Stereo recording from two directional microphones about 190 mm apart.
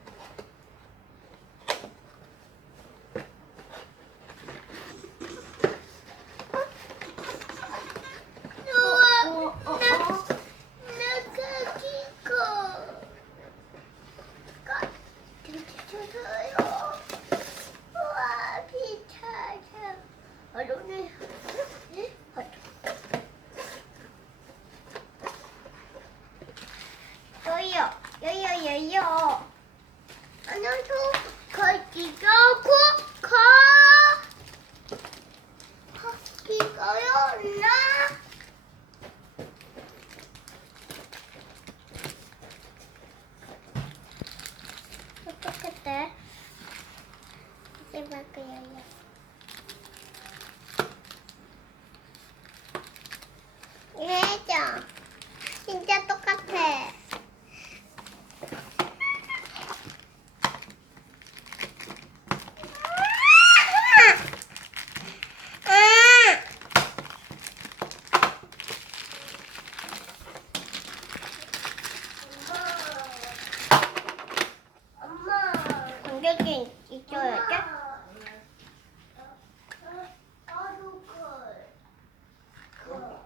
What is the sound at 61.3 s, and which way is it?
Crumpling, 15° right (ahead or behind).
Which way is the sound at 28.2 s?
5° left (ahead or behind).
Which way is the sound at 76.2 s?
5° left (ahead or behind).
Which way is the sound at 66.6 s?
10° right (ahead or behind).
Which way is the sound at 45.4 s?
Centre (ahead or behind).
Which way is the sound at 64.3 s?
10° right (ahead or behind).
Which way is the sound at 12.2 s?
Centre (ahead or behind).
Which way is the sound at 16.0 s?
Centre (ahead or behind).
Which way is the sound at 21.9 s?
5° right (ahead or behind).